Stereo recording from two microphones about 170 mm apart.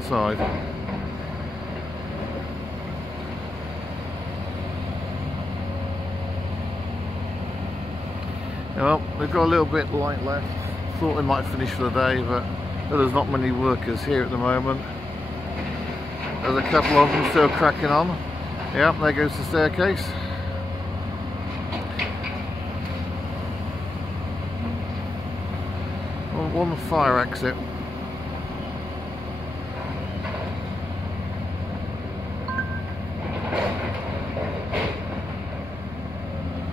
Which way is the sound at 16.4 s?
Centre (ahead or behind).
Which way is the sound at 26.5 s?
Centre (ahead or behind).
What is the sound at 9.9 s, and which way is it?
Speech, 15° right (ahead or behind).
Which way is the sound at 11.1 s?
Centre (ahead or behind).